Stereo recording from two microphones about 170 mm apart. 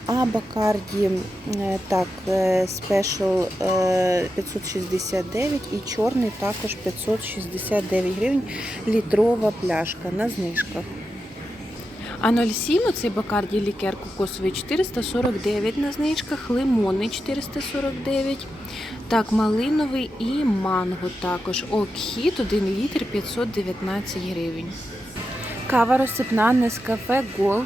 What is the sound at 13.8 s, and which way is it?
Speech, 5° left (ahead or behind).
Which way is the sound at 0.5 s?
20° right (ahead or behind).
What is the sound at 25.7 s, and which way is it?
Speech, 10° right (ahead or behind).